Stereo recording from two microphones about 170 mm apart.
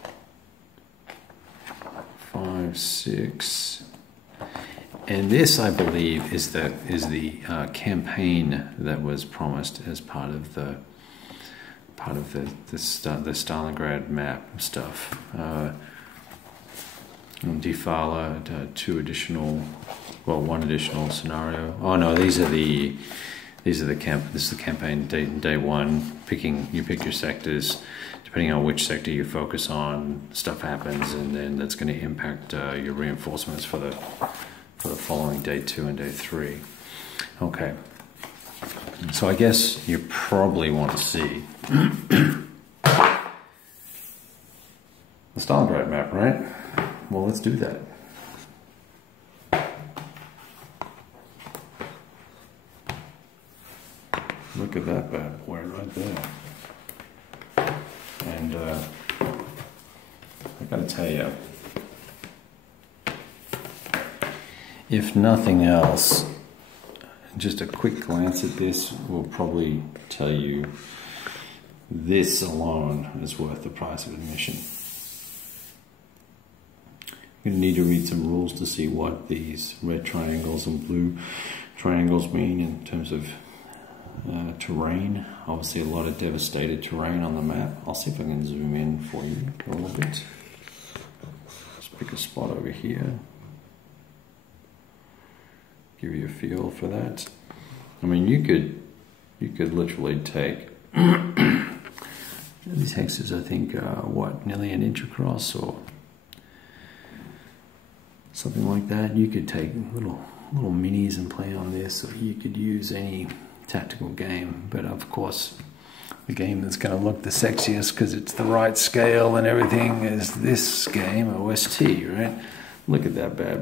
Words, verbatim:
five, six. And this, I believe, is the is the uh, campaign that was promised as part of the part of the the, St the Stalingrad map stuff. Uh, Defala, uh, two additional, well, one additional scenario. Oh no, these are the these are the camp. This is the campaign day day one. Picking you pick your sectors. Depending on which sector you focus on, stuff happens, and then that's going to impact uh, your reinforcements for the for the following day two and day three. Okay. So I guess you probably want to see the Stalingrad map, right? Well, let's do that. Look at that bad boy right there. And uh, I gotta tell you, if nothing else, just a quick glance at this will probably tell you this alone is worth the price of admission. You're gonna need to read some rules to see what these red triangles and blue triangles mean in terms of Uh, terrain. Obviously a lot of devastated terrain on the map. I'll see if I can zoom in for you a little bit. Let's pick a spot over here. Give you a feel for that. I mean, you could you could literally take these hexes, I think, uh, what, nearly an inch across or something like that. You could take little little minis and play on this, or you could use any tactical game, but of course the game that's going to look the sexiest because it's the right scale and everything is this game, O S T, right? Look at that bad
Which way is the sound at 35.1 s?
5° right (ahead or behind).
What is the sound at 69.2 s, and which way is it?
Speech, 20° right (ahead or behind).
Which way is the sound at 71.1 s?
40° right (ahead or behind).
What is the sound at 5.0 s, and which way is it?
Speech, centre (ahead or behind).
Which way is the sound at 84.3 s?
45° right (ahead or behind).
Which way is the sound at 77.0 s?
50° right (ahead or behind).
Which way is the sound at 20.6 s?
Centre (ahead or behind).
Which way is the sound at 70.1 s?
35° right (ahead or behind).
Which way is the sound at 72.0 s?
45° right (ahead or behind).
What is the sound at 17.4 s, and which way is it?
Speech, centre (ahead or behind).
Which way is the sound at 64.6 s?
5° left (ahead or behind).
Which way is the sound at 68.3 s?
35° right (ahead or behind).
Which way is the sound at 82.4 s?
50° right (ahead or behind).